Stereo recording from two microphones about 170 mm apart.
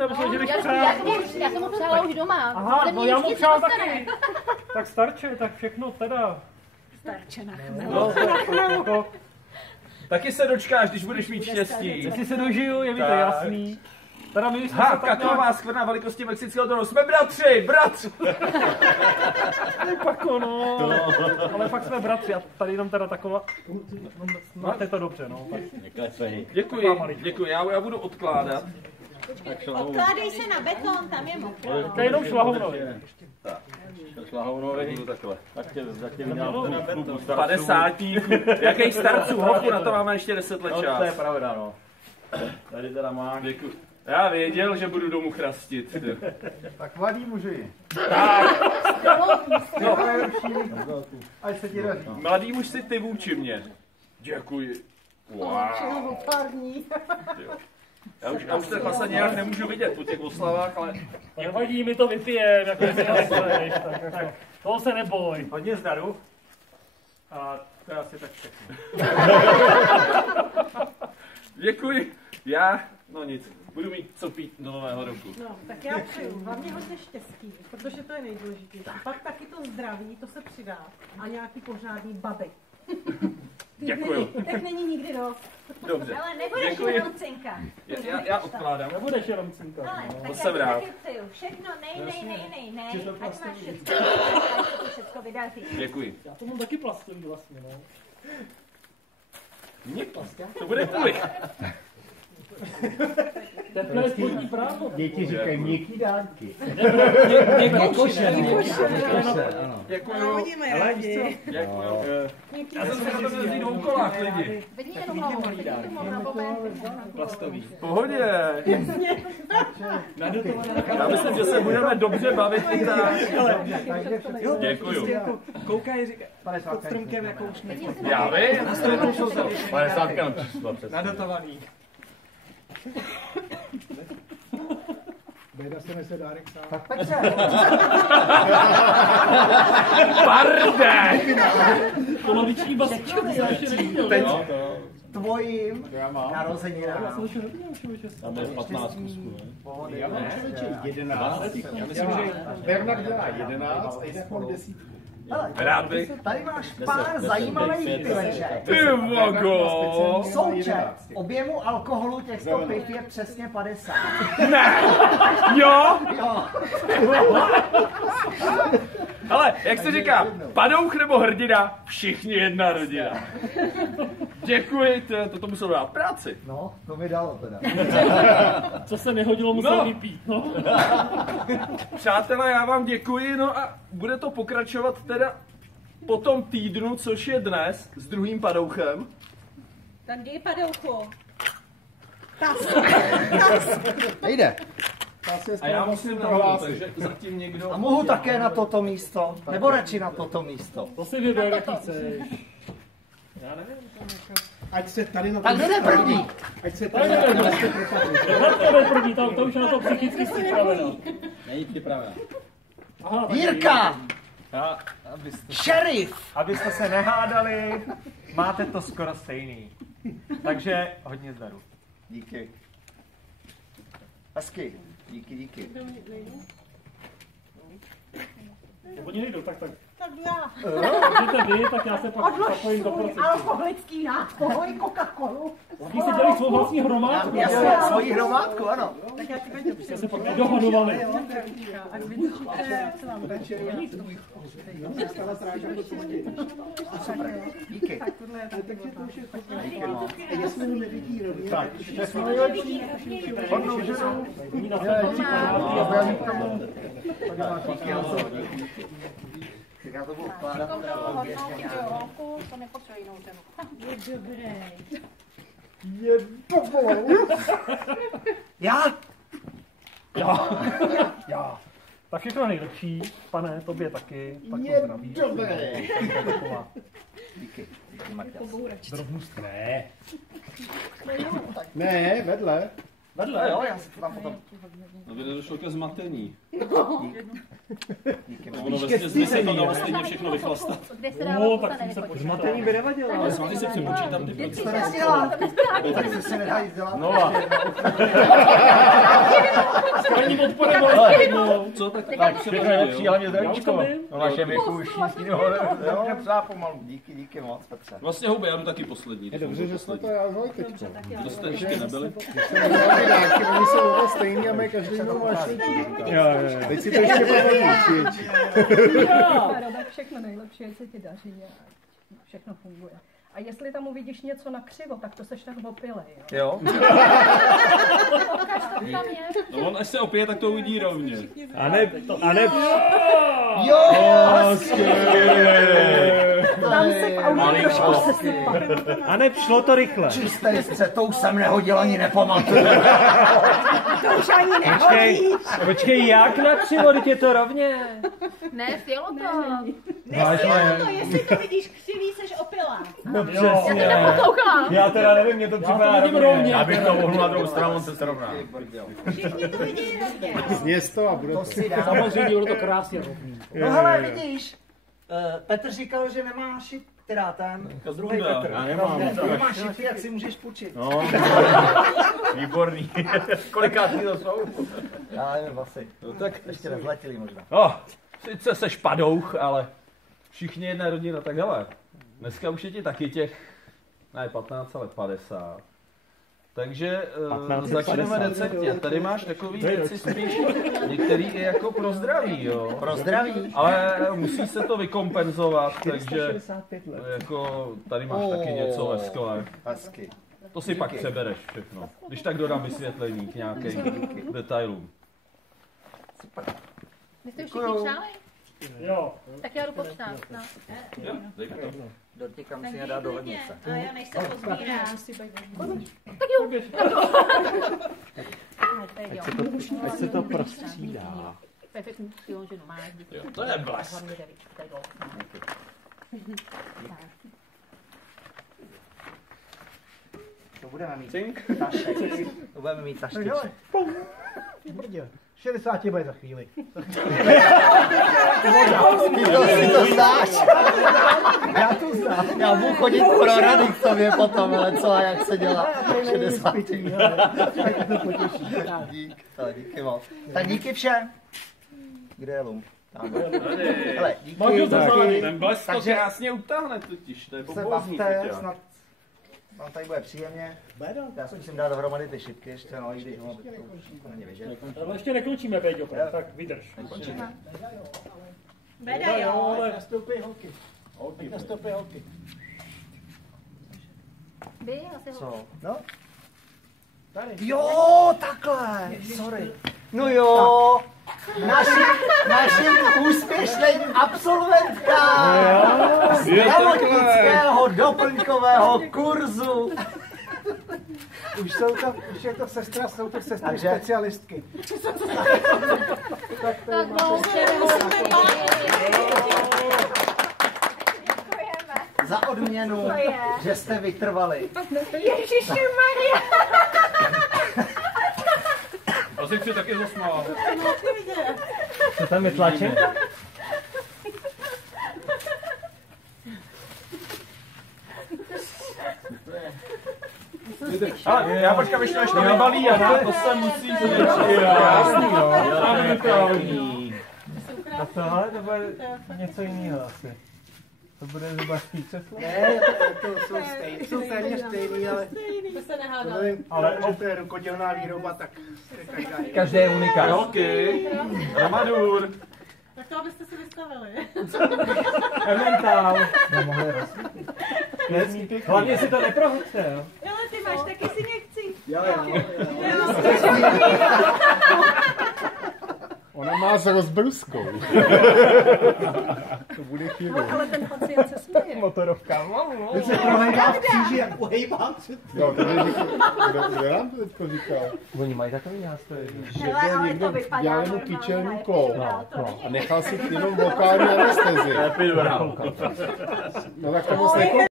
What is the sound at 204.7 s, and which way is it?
Speech, 60° left (ahead or behind).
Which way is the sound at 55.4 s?
30° left (ahead or behind).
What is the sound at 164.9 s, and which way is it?
A man's voice, 35° left (ahead or behind).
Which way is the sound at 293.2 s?
35° left (ahead or behind).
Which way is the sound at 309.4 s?
60° left (ahead or behind).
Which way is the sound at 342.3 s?
60° left (ahead or behind).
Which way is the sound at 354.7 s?
50° left (ahead or behind).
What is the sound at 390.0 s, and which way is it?
Speech, 55° left (ahead or behind).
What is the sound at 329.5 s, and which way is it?
A man's voice, 35° left (ahead or behind).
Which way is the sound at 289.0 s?
40° left (ahead or behind).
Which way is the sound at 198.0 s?
30° right (ahead or behind).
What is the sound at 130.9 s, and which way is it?
Speech, 25° left (ahead or behind).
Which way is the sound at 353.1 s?
35° left (ahead or behind).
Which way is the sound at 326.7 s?
60° left (ahead or behind).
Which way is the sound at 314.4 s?
65° left (ahead or behind).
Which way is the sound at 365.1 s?
35° right (ahead or behind).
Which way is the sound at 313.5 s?
35° left (ahead or behind).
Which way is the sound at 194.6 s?
40° left (ahead or behind).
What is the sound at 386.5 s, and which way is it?
Speech, 5° left (ahead or behind).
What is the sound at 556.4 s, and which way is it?
Speech, 35° left (ahead or behind).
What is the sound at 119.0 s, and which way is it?
A man's voice, 40° left (ahead or behind).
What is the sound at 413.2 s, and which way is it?
A woman's voice, 55° left (ahead or behind).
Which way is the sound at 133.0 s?
15° left (ahead or behind).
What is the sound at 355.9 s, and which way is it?
A man's voice, 35° left (ahead or behind).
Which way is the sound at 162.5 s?
45° left (ahead or behind).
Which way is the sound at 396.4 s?
45° left (ahead or behind).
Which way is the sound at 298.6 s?
55° left (ahead or behind).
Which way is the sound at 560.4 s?
30° left (ahead or behind).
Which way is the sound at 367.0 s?
50° right (ahead or behind).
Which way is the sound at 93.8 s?
35° left (ahead or behind).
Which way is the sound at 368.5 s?
40° right (ahead or behind).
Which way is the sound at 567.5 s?
55° left (ahead or behind).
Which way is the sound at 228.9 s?
40° left (ahead or behind).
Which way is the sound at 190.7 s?
45° left (ahead or behind).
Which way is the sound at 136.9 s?
25° left (ahead or behind).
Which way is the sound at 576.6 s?
55° left (ahead or behind).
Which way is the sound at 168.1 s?
5° right (ahead or behind).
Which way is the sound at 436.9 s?
50° left (ahead or behind).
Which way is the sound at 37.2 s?
10° right (ahead or behind).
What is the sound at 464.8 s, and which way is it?
A man's voice, 35° left (ahead or behind).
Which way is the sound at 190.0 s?
60° left (ahead or behind).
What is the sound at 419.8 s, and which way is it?
Speech, 45° left (ahead or behind).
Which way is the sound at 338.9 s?
50° left (ahead or behind).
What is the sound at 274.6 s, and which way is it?
Speech, 45° left (ahead or behind).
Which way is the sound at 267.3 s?
30° left (ahead or behind).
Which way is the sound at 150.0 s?
45° left (ahead or behind).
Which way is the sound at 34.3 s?
5° left (ahead or behind).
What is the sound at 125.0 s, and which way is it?
A man's voice, 40° left (ahead or behind).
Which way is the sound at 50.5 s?
40° left (ahead or behind).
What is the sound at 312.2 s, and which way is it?
Speech, 60° left (ahead or behind).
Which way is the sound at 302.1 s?
5° left (ahead or behind).